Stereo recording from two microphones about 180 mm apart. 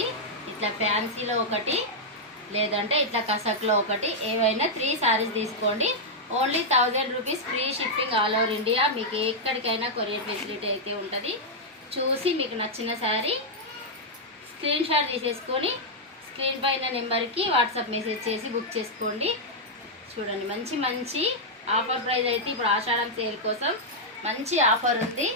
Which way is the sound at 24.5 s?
40° right (ahead or behind).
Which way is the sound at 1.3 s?
35° right (ahead or behind).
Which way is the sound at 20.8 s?
35° right (ahead or behind).